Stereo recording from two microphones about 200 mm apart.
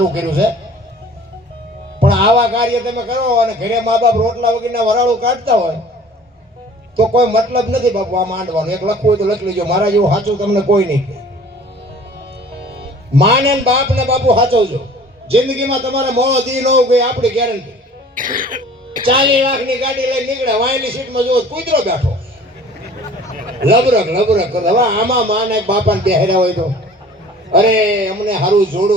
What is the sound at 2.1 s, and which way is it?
A man's voice, 50° right (ahead or behind).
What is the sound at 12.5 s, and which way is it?
Music, 55° right (ahead or behind).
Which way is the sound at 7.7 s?
50° right (ahead or behind).